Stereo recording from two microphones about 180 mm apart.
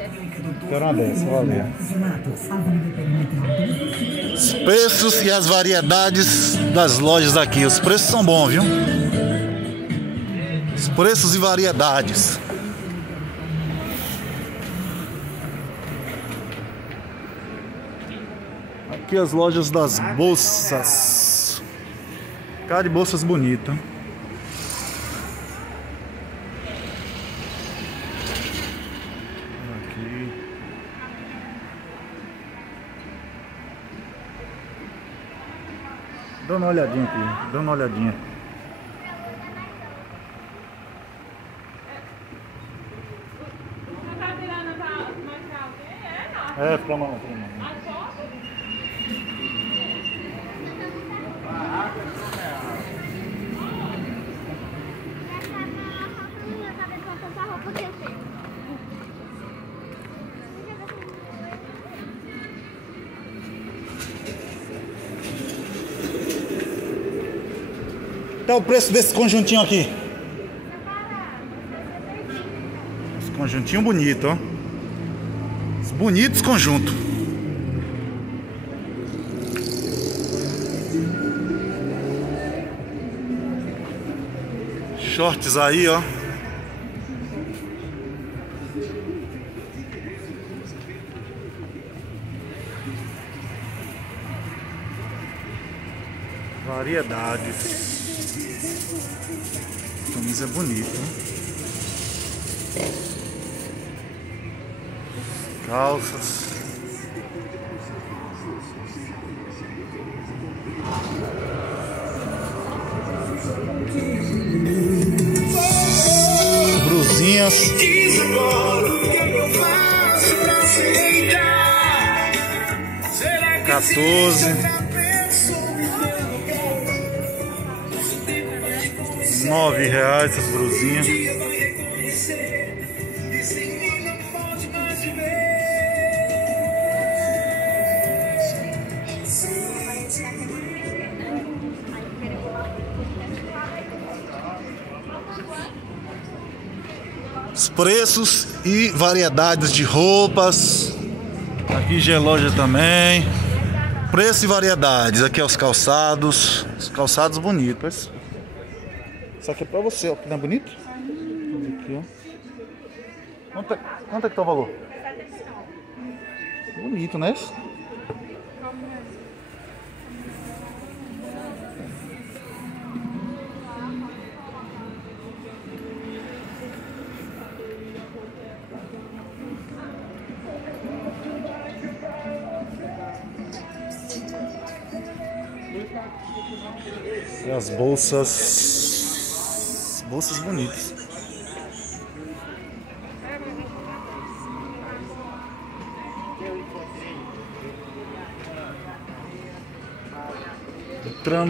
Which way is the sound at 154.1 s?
15° right (ahead or behind).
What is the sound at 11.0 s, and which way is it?
Speech, 30° right (ahead or behind).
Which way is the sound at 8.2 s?
20° right (ahead or behind).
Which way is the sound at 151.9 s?
15° left (ahead or behind).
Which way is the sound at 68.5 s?
30° left (ahead or behind).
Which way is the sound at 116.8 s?
25° left (ahead or behind).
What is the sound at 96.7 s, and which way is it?
Speech, 10° left (ahead or behind).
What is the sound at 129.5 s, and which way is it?
Speech, 10° left (ahead or behind).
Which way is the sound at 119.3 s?
35° left (ahead or behind).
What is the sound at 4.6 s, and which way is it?
A man's voice, 45° right (ahead or behind).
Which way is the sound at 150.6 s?
20° left (ahead or behind).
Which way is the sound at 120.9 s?
90° left.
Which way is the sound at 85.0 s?
25° left (ahead or behind).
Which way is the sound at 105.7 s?
10° left (ahead or behind).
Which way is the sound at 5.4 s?
70° right (ahead or behind).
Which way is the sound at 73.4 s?
15° left (ahead or behind).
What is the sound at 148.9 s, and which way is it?
Speech, 5° right (ahead or behind).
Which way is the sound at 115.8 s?
15° left (ahead or behind).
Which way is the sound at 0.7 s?
40° left (ahead or behind).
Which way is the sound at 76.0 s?
10° left (ahead or behind).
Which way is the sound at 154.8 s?
65° right (ahead or behind).